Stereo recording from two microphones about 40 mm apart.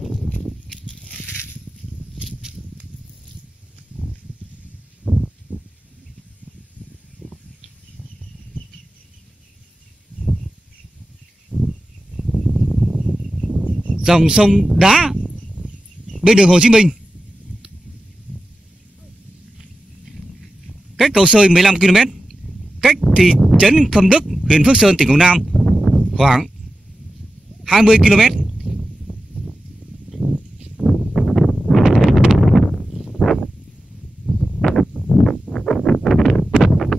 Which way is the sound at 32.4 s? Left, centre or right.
Centre.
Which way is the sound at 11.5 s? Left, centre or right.
Right.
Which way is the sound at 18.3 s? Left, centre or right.
Right.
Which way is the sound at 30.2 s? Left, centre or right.
Left.